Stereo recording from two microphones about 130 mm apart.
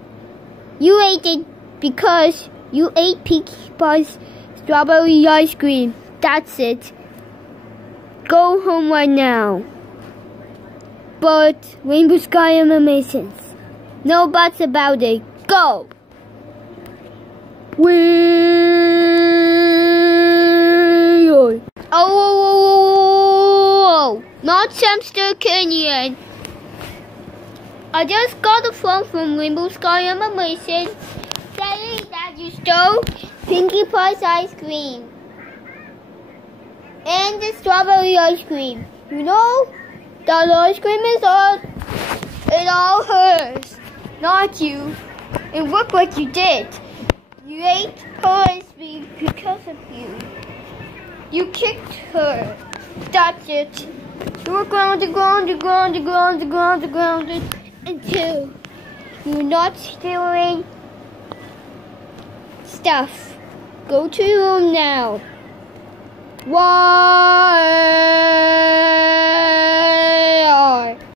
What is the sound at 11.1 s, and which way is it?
Speech, 5° right (ahead or behind).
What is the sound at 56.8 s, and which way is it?
Child singing, 35° left (ahead or behind).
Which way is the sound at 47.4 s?
20° right (ahead or behind).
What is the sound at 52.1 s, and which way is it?
A child's voice, 15° right (ahead or behind).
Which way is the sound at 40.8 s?
5° left (ahead or behind).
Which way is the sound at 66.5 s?
20° right (ahead or behind).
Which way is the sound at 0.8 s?
10° right (ahead or behind).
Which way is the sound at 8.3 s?
10° right (ahead or behind).